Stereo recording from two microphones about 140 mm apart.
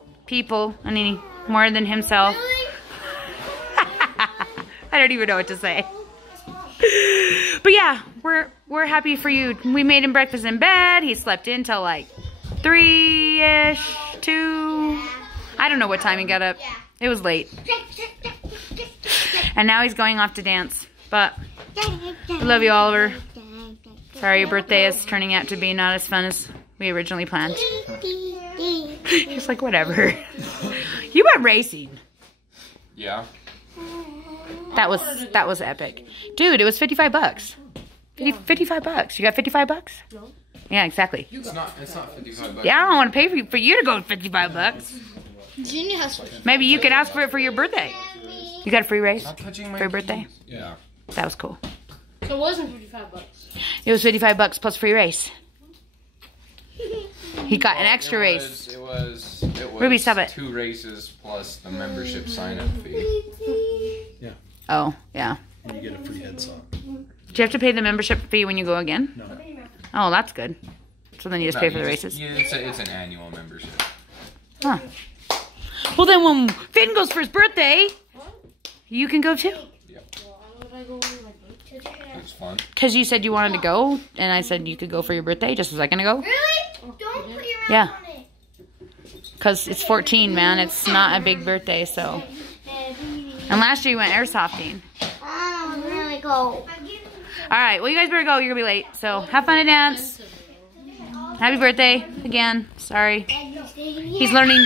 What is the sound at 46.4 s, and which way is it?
A woman's voice, 10° right (ahead or behind).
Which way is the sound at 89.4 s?
45° right (ahead or behind).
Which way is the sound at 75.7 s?
40° right (ahead or behind).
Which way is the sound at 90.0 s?
35° right (ahead or behind).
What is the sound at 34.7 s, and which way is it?
A woman's voice, 30° right (ahead or behind).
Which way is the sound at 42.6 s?
15° right (ahead or behind).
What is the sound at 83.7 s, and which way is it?
A woman's voice, 35° right (ahead or behind).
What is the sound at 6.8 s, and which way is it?
Speech, 15° left (ahead or behind).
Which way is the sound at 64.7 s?
25° right (ahead or behind).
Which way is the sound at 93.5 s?
25° right (ahead or behind).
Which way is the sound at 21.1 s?
10° right (ahead or behind).